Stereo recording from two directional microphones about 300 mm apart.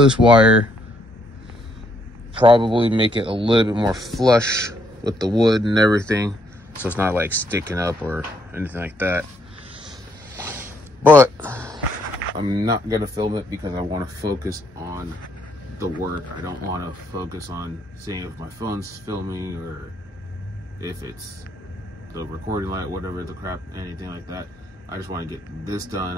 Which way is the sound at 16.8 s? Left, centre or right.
Centre.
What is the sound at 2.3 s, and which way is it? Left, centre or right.
Speech, centre.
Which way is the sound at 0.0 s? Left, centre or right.
Centre.